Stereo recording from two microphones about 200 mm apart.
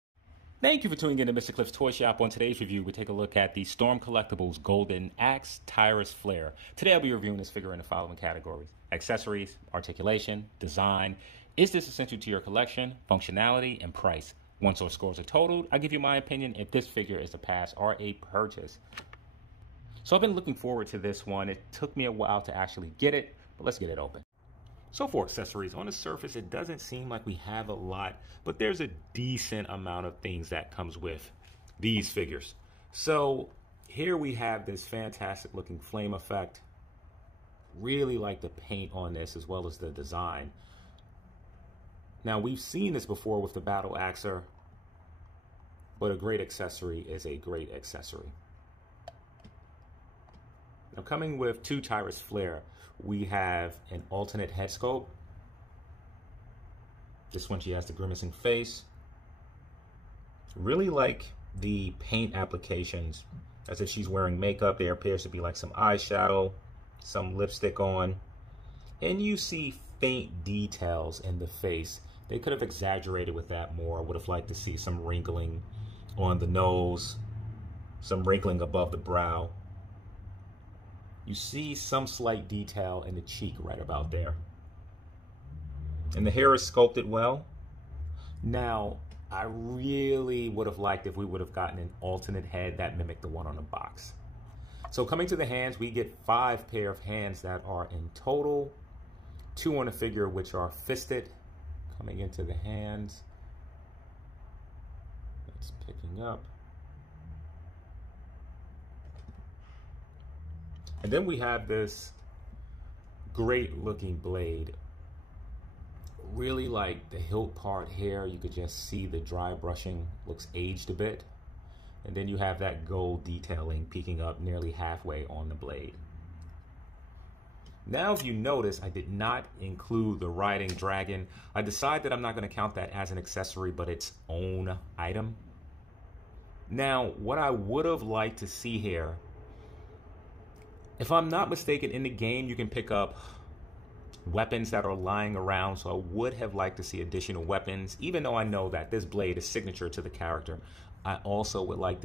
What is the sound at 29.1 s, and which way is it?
Speech, 10° right (ahead or behind).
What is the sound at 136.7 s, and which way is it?
Speech, 10° right (ahead or behind).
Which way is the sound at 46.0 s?
20° right (ahead or behind).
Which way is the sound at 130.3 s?
Centre (ahead or behind).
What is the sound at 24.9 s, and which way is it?
Speech, 5° right (ahead or behind).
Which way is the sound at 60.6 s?
25° right (ahead or behind).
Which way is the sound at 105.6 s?
25° right (ahead or behind).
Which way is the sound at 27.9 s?
Centre (ahead or behind).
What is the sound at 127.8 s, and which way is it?
Speech, 15° right (ahead or behind).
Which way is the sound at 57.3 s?
35° right (ahead or behind).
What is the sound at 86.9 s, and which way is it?
Speech, 20° right (ahead or behind).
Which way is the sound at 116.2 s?
20° right (ahead or behind).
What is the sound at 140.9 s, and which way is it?
Speech, 5° right (ahead or behind).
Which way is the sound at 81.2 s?
30° right (ahead or behind).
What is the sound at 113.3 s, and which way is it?
Speech, 15° right (ahead or behind).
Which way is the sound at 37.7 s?
20° right (ahead or behind).